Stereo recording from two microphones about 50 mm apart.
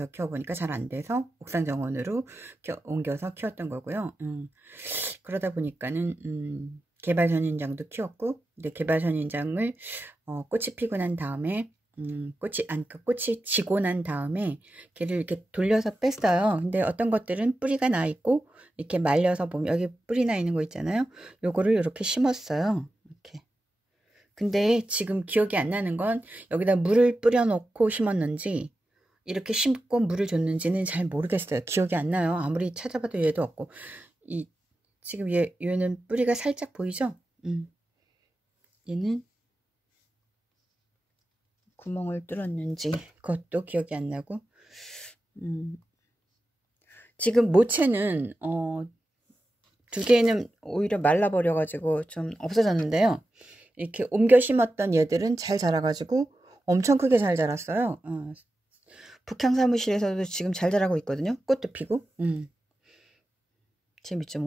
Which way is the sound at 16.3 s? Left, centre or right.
Right.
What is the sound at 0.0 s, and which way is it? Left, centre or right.
Speech, right.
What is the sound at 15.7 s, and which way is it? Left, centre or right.
Speech, centre.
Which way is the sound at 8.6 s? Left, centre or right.
Right.